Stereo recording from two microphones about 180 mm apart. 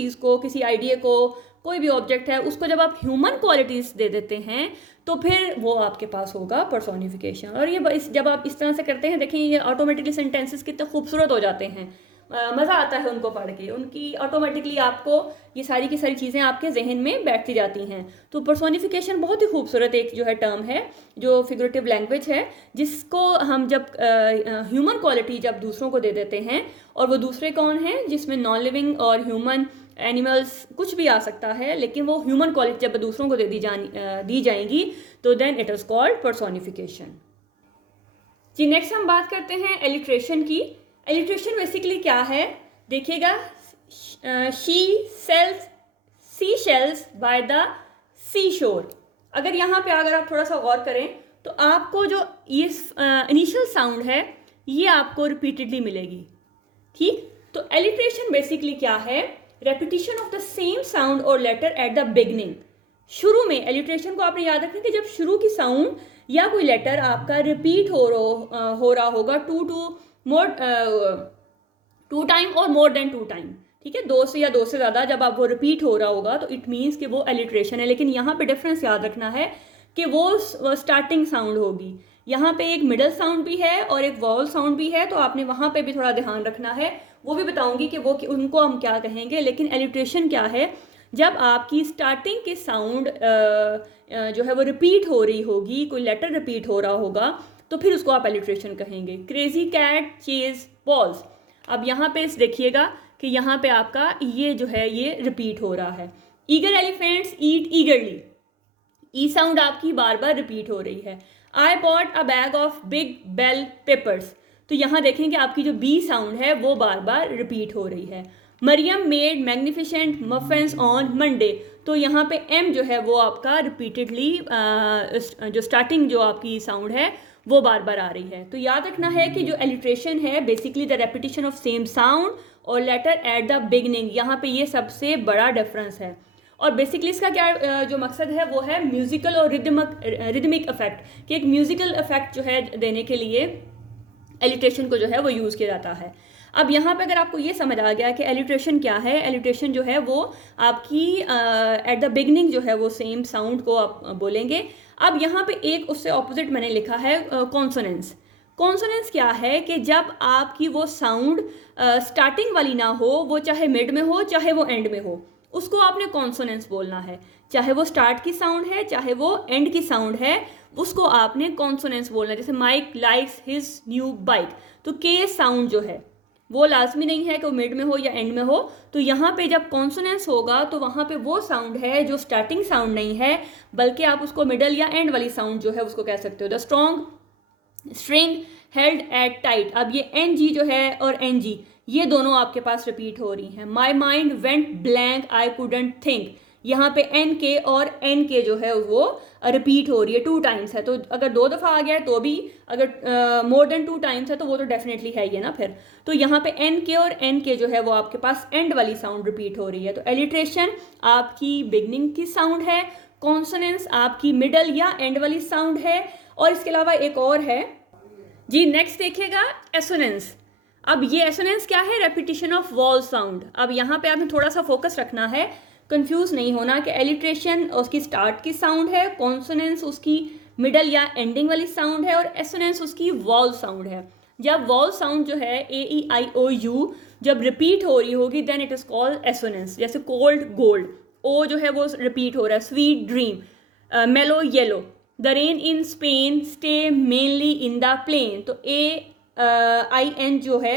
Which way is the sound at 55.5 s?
90° right.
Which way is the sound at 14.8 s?
45° right (ahead or behind).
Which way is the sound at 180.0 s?
35° right (ahead or behind).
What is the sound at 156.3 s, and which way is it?
A woman's voice, 90° right.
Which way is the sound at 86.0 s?
50° right (ahead or behind).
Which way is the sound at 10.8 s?
90° right.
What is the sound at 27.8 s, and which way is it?
A woman's voice, 30° right (ahead or behind).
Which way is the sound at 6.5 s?
30° right (ahead or behind).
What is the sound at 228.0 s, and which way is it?
A woman's voice, 25° right (ahead or behind).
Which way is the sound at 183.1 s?
30° right (ahead or behind).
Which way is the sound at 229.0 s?
60° right (ahead or behind).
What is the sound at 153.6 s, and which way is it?
A woman's voice, 90° right.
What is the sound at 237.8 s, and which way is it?
A woman's voice, 65° right (ahead or behind).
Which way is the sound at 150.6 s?
35° right (ahead or behind).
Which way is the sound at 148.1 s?
35° right (ahead or behind).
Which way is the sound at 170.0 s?
35° right (ahead or behind).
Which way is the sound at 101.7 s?
35° right (ahead or behind).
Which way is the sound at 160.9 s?
35° right (ahead or behind).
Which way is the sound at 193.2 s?
35° right (ahead or behind).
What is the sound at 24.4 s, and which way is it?
Speech, 75° right (ahead or behind).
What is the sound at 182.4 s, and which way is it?
A woman's voice, 30° right (ahead or behind).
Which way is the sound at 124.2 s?
90° right.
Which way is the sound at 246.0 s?
35° right (ahead or behind).